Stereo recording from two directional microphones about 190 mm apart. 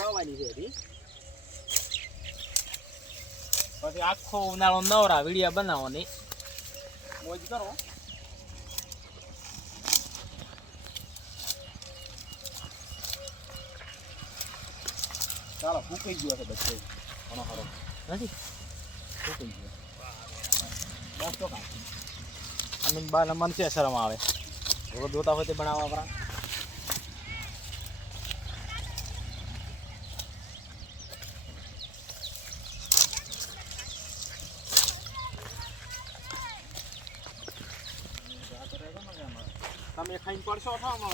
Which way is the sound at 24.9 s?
10° left (ahead or behind).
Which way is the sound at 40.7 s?
5° left (ahead or behind).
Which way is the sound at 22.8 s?
10° left (ahead or behind).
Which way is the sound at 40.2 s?
20° left (ahead or behind).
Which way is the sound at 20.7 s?
5° left (ahead or behind).